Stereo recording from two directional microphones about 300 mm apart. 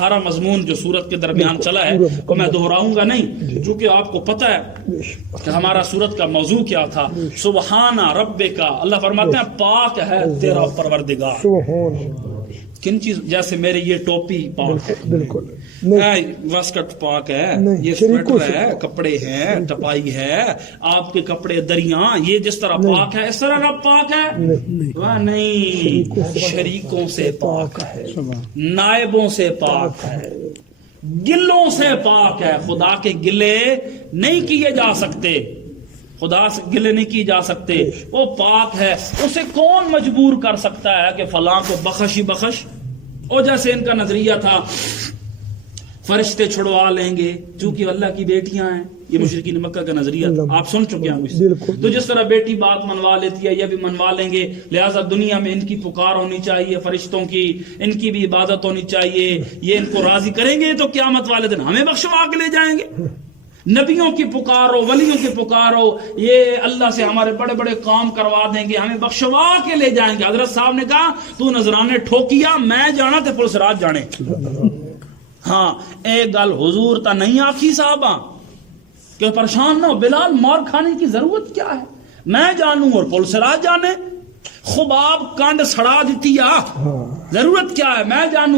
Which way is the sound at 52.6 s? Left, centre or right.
Right.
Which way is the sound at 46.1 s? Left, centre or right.
Right.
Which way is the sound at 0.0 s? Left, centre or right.
Right.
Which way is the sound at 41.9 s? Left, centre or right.
Right.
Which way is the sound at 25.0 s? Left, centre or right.
Right.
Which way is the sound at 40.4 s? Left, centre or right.
Right.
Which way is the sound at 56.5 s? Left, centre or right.
Right.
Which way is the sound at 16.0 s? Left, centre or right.
Right.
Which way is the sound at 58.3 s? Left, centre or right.
Right.